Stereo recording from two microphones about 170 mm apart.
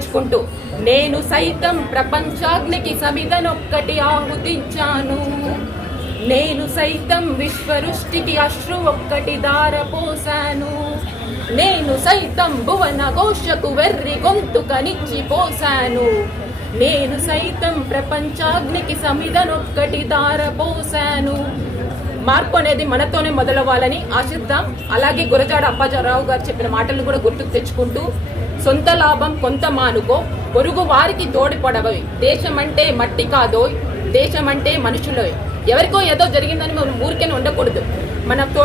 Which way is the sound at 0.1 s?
15° right (ahead or behind).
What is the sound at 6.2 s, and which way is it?
A woman's voice, 15° right (ahead or behind).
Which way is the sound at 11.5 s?
20° right (ahead or behind).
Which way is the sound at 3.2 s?
10° right (ahead or behind).